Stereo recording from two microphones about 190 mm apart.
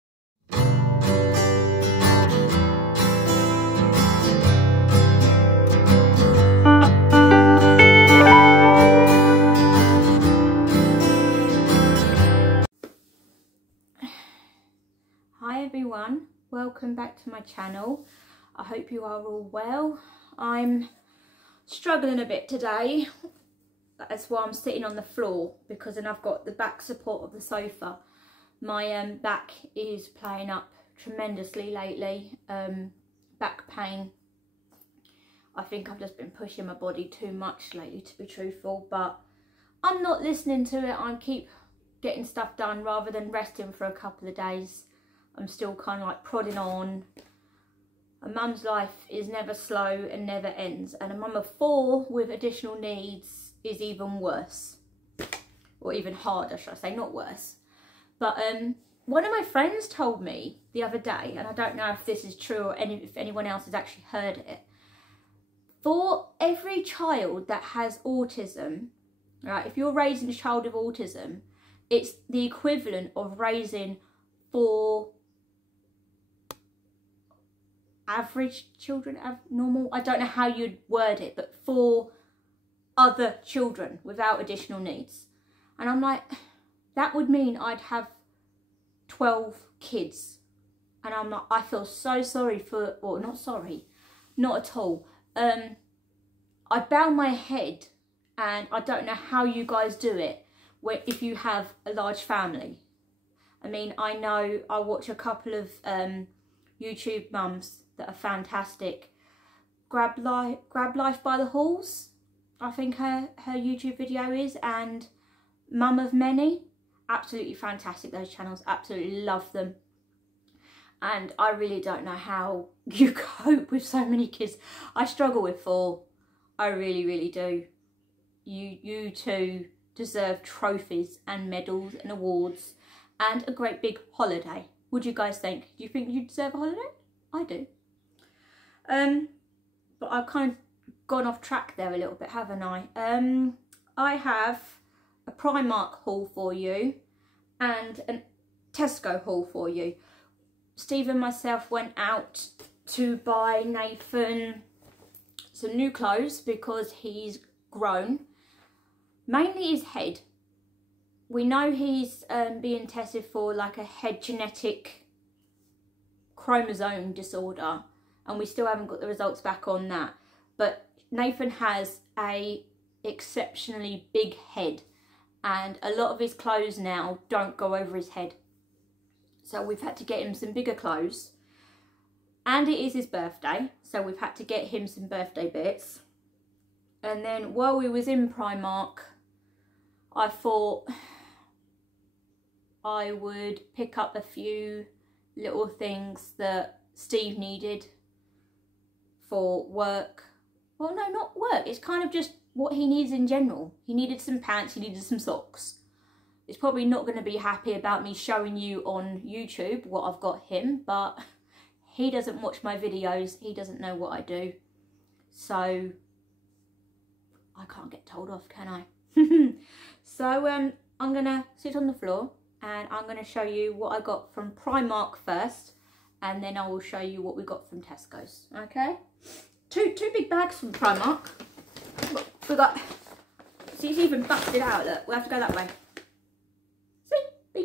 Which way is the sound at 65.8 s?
5° right (ahead or behind).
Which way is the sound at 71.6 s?
5° right (ahead or behind).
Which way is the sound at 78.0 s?
5° right (ahead or behind).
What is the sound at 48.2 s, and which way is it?
Speech, 5° right (ahead or behind).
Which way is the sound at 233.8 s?
10° right (ahead or behind).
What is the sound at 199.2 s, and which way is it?
A woman's voice, centre (ahead or behind).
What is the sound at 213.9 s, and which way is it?
Speech, 5° right (ahead or behind).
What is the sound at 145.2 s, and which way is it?
A woman's voice, centre (ahead or behind).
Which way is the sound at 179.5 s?
Centre (ahead or behind).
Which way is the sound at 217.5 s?
Centre (ahead or behind).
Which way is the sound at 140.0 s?
Centre (ahead or behind).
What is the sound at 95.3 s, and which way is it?
A woman's voice, centre (ahead or behind).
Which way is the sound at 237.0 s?
10° right (ahead or behind).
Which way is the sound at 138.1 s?
Centre (ahead or behind).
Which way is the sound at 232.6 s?
10° right (ahead or behind).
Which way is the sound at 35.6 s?
5° right (ahead or behind).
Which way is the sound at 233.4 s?
5° left (ahead or behind).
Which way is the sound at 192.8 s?
Centre (ahead or behind).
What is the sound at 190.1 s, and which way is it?
A woman's voice, centre (ahead or behind).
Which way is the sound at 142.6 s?
Centre (ahead or behind).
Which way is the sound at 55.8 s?
5° right (ahead or behind).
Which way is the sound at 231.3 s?
15° left (ahead or behind).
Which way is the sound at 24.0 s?
Centre (ahead or behind).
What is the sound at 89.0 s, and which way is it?
A woman's voice, 5° right (ahead or behind).